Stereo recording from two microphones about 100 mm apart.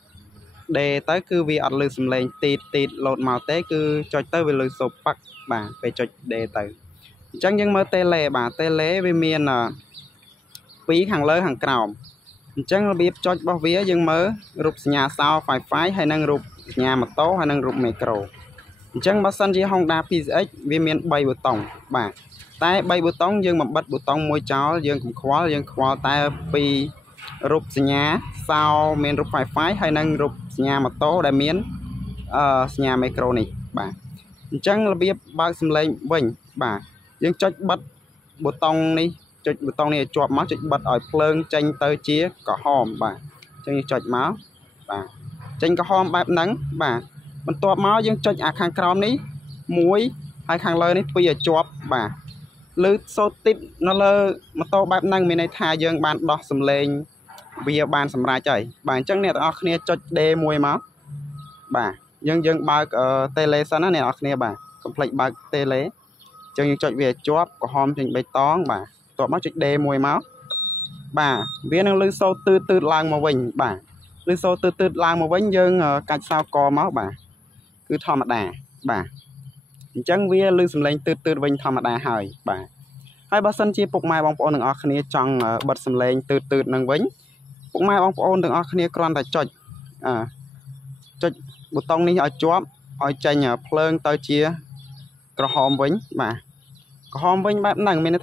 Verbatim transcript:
để tới cứ vì ăn lư sầm lên tịt tịt lột màu té cứ cho tới về lư sụp bắc bà về cho để tới chắc những mơ tê lệ bà tê lệ về miền là phí hàng lớn hàng cào chắc là biết cho bao vía nhưng mơ rụp nhà sao phải phái hay năng rụp nhà mà tố hay năng rụp micro chắc bác sân chỉ Honda pê ích về miền bay bờ tông bà tay bay bờ tông nhưng mà bắt bờ tông môi chó nhưng cũng khó nhưng khó tay pi rụp nhà sao miền rụp phải phái hay năng rụp nhà mà tố đại miền nhà micro này bà chắc là biết bao xâm lên bình bà nhưng cho bắt bờ tông đi cho bờ tông này chọt máu cho bật ở phơn tranh tơ chia có hòm bà cho như chọt máu bà tranh có hòm bạp nắng bà mình toa máu nhưng cho à khang crom ní muối hai khang lơ ní bây giờ chọp bà lư số tít nó lơ mà to bạp năng mình này thà dương bàn đo sầm lên bây giờ bàn sầm ra chảy bàn chắc này ở kia cho đê muối máu bà dương dương ba tele sana này ở kia bà complete ba tele cho những chọi về chóp của hòm trình bày toán bà tọa máu chích đê mùi máu bà viên năng lư sâu tư tư lang màu vinh bà lư sâu tư tư lang màu vinh dương cách sao co máu bà cứ thò mặt đà bà chẳng viên lư sầm lên tư tư vinh thò mặt đà hỏi bà hai bác sân chia phục mai bóng ôn đừng ở kia trong bật sầm lên tư tư năng vinh phục mai bóng ôn đừng ở kia con tại chọi à chọi bột tông ní ở chóp ở tranh phơn tao chia có hòm vĩnh mà có hòm vĩnh bạn năng mình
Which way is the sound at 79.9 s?
20° right (ahead or behind).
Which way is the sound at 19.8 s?
10° left (ahead or behind).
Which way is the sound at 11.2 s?
10° left (ahead or behind).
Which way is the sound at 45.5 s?
5° left (ahead or behind).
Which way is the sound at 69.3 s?
20° right (ahead or behind).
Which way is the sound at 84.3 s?
35° right (ahead or behind).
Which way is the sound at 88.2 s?
5° right (ahead or behind).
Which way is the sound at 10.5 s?
10° left (ahead or behind).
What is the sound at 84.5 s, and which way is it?
Speech, 25° right (ahead or behind).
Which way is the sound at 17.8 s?
5° left (ahead or behind).